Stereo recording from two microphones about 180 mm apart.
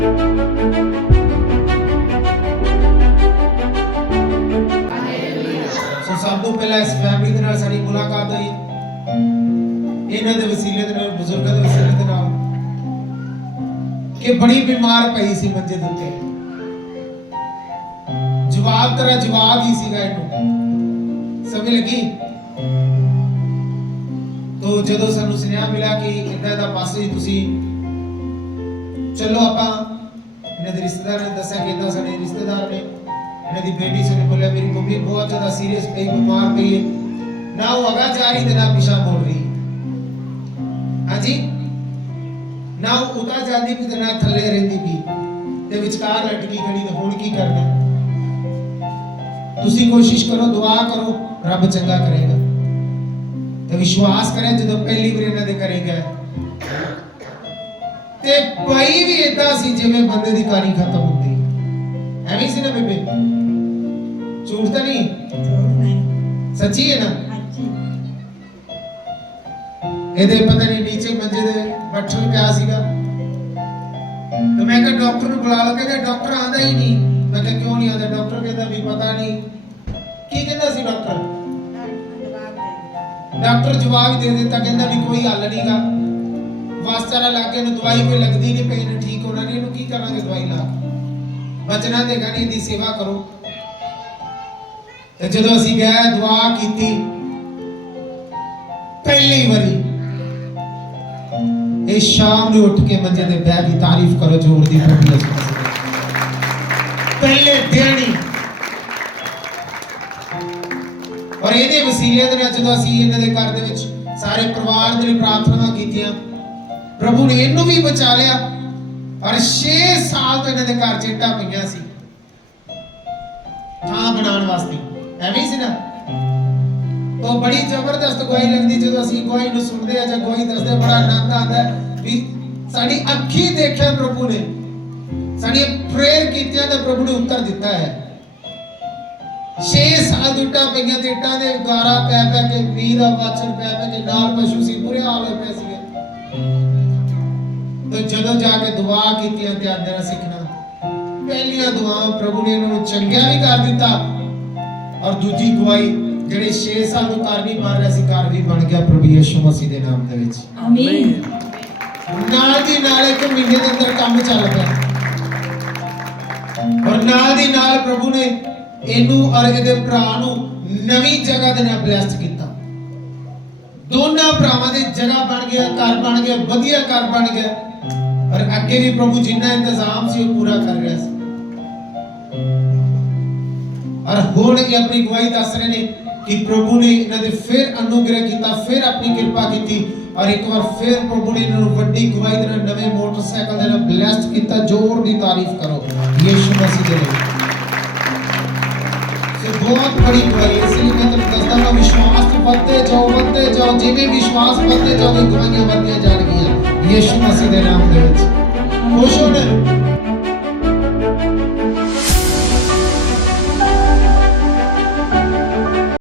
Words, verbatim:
ਸੋ ਸਭ ਤੋਂ ਪਹਿਲਾਂ ਇਸ ਫੈਮਿਲੀ ਦੇ ਨਾਲ ਸਾਡੀ ਮੁਲਾਕਾਤ ਹੋਈ, ਇਹਨਾਂ ਦੇ ਵਸੀਲੇ ਦੇ ਨਾਲ, ਬਜ਼ੁਰਗਾਂ ਦੇ ਵਸੀਲੇ ਦੇ ਨਾਲ, ਕਿ ਬੜੀ ਬਿਮਾਰ ਪਈ ਸੀ ਮੰਜੇ ਦੇ ਉੱਤੇ। ਜਵਾਬ ਤੇਰਾ ਜਵਾਬ ਹੀ ਸੀਗਾ ਇਹਨੂੰ, ਸਮਝ ਲੱਗੀ। तो ਜਦੋਂ ਸਾਨੂੰ ਸੁਨੇਹਾ ਮਿਲਿਆ ਕਿ ਇਹਨਾਂ ਦਾ ਪਾਸੇ ਤੁਸੀਂ ਚਲੋ, ਆਪਾਂ ਇਹਨਾਂ ਦੇ ਰਿਸ਼ਤੇਦਾਰਾਂ ਨੇ ਦੱਸਿਆ ਕਿ ਇਹਨਾਂ ਸਾਡੇ ਰਿਸ਼ਤੇਦਾਰ ਨੇ, ਇਹਨਾਂ ਦੀ ਬੇਟੀ से बोला मेरी मम्मी बहुत ज्यादा सीरियस पई, बीमार पई है, ना वो आगे जा रही ना पीछा बोल रही। हाँ जी, ना वो उतार जाती भी ना थले रहती भी, ते विचकार लटकी खड़ी, तो हुण की करना। तुसी कोशिश करो, दुआ करो, रब चंगा करेगा। तो विश्वास करें जो पहली बार इन्हां दे घरे गए ते भाई भी इदां सी जिवें बंदे दी कहानी खत्म हुंदी, एवें सी ना बेबे? झूठ तो नहीं, सच्ची है ना? ਇਹਦੇ ਪਤਾ ਨਹੀਂ ਨੀਚੇ ਮੰਜੇ ਦੇ ਬੱਠਲ ਪਿਆ ਸੀਗਾ, ਤੇ ਮੈਂ ਕਿਹਾ ਡਾਕਟਰ ਨੂੰ ਬੁਲਾ ਲਓ, ਕਹਿੰਦਾ ਡਾਕਟਰ ਆਂਦਾ ਹੀ ਨਹੀਂ। ਮੈਂ ਕਿਹਾ ਕਿਉਂ ਨਹੀਂ ਆਂਦਾ? ਡਾਕਟਰ ਕਹਿੰਦਾ ਵੀ ਪਤਾ ਨਹੀਂ ਕੀ ਕਹਿੰਦਾ ਸੀ ਡਾਕਟਰ। डॉक्टर जवाब दे देता, कहता भी कोई हल नहीं गा, वास्ता लाके ने दवाई कोई लगती नहीं पई, ने ठीक होना नहीं, इहनू की करांगे दवाई ला के, बचना देगा नहीं, दी सेवा करो। ते जदों असीं गए दुआ कीती, पहली बारी ए शाम नूं उठ के मंजे ते बैठ दी, तारीफ करो जोर दी पहले दिन ही। और ਇਹਦੇ ਵਸੀਲੇ ਦੇ ਨਾਲ ਜਦੋਂ ਅਸੀਂ ਇਹਨਾਂ ਦੇ ਘਰ ਦੇ ਵਿੱਚ ਸਾਰੇ ਪਰਿਵਾਰ ਦੇ ਲਈ ਪ੍ਰਾਰਥਨਾਵਾਂ ਕੀਤੀਆਂ, ਪ੍ਰਭੂ ਨੇ ਇਹਨੂੰ ਵੀ ਬਚਾ ਲਿਆ। ਔਰ ਛੇ ਸਾਲ ਤੋਂ ਇਹਨਾਂ ਦੇ ਘਰ ਚਿੱਟਾ ਪਈਆਂ ਸੀ ਥਾਂ ਬਣਾਉਣ ਵਾਸਤੇ, ਐਵੇਂ ਸੀ ਨਾ। ਉਹ ਬੜੀ ਜ਼ਬਰਦਸਤ ਗਵਾਹੀ ਲੱਗਦੀ ਜਦੋਂ ਅਸੀਂ ਗਵਾਹੀ ਨੂੰ ਸੁਣਦੇ ਆ ਜਾਂ ਗਵਾਹੀ ਦੱਸਦੇ, ਬੜਾ ਆਨੰਦ ਆਉਂਦਾ ਵੀ ਸਾਡੀ ਅੱਖੀਂ ਦੇਖਿਆ ਪ੍ਰਭੂ ਨੇ, ਸਾਡੀ ਪ੍ਰੇਅਰ ਕੀਤਿਆਂ ਦਾ ਪ੍ਰਭੂ ਨੇ ਉੱਤਰ ਦਿੱਤਾ ਹੈ। छे साल दुटा पईयां ते इटां दे गारा पै पै के, मींह दा वाचन पै पै के, नाल पशु सी, बुरे हाल होए पए सीगे। तो जदों जाके दुआ कीतियां ते अंदर सिखना पहलियां दुआवां प्रभु ने इन्हां नूं चंगिया भी कर दिता, और दूजी गवाही ਜਿਹੜੇ छे साल ਤੋਂ ਘਰ ਨਹੀਂ ਬਣ ਰਿਹਾ ਸੀ, ਘਰ ਵੀ ਬਣ ਗਿਆ ਪ੍ਰਭੂ ਯਿਸੂ ਮਸੀਹ ਦੇ ਨਾਮ ਦੇ ਵਿੱਚ, ਆਮੀਨ। ਨਾਲ ਦੀ ਨਾਲ ਇੱਕ ਮਹੀਨੇ ਦੇ ਅੰਦਰ ਕੰਮ ਚੱਲ ਪਿਆ, ਔਰ ਨਾਲ ਦੀ ਨਾਲ ਪ੍ਰਭੂ ਨੇ ਇਹਨੂੰ ਔਰ ਇਹਦੇ ਭਰਾ ਨੂੰ ਨਵੀਂ ਜਗ੍ਹਾ ਦੇ ਨਾਲ ਬਲੈਸਡ ਕੀਤਾ। ਦੋਨਾਂ ਭਰਾਵਾਂ ਦੀ ਜਗ੍ਹਾ ਬਣ ਗਿਆ, ਘਰ ਬਣ ਗਿਆ, ਵਧੀਆ ਘਰ ਬਣ ਗਿਆ, ਔਰ ਅੱਗੇ ਵੀ ਪ੍ਰਭੂ ਜਿੰਨਾ ਇੰਤਜ਼ਾਮ ਸੀ ਉਹ ਪੂਰਾ ਕਰ ਰਿਹਾ ਸੀ। ਔਰ ਹੁਣ ਇਹ ਆਪਣੀ ਗਵਾਹੀ ਦੱਸ ਰਹੇ ਨੇ कि प्रभु ने इन्हां दे फिर अनुग्रह किया, फिर अपनी कृपा की, और एक बार फिर प्रभु ने इन्हां नूं वड्डी गवाही दे नाल नवे मोटरसाइकिल दे नाल ब्लेस्ड किया। जोर दी तारीफ करो यीशु मसीह दे नाम। सो बहुत बड़ी गवाही है, इसलिए मैं तुहानूं दसदा हां, विश्वास बढ़ते जाओ, बढ़ते जाओ, जिवें विश्वास बढ़ते जाओगे गवाहियां बढ़दियां जाणगीਆਂ यीशु मसीह दे नाम दे विच। खुश हो।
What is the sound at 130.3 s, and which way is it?
Music, 65° left (ahead or behind).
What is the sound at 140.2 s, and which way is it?
Music, 65° left (ahead or behind).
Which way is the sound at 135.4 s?
65° left (ahead or behind).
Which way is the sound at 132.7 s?
65° left (ahead or behind).